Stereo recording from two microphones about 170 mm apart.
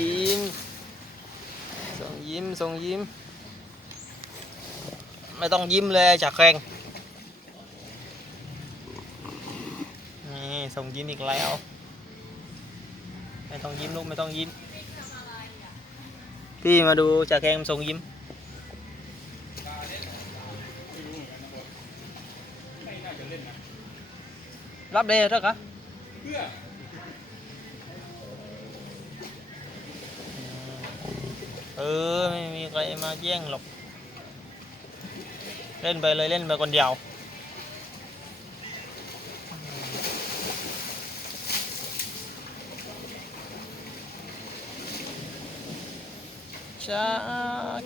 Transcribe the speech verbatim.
ยิ้มส่งยิ้มส่งยิ้มไม่ต้องยิ้มเลยจากแข่งนี่ส่งยิ้มอีกแล้วไม่ต้องยิ้มลูกไม่ต้องยิ้มพี่มาดูจากแข่งส่งยิ้มรับเลยเถอะครับเออไม่มีใครมาแย่งหรอกเล่นไปเลยเล่นไปคนเดียวจาก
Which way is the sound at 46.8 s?
5° left (ahead or behind).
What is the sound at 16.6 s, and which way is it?
Speech, 15° left (ahead or behind).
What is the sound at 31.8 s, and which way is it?
Speech, centre (ahead or behind).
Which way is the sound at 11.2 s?
Centre (ahead or behind).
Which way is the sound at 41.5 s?
70° left (ahead or behind).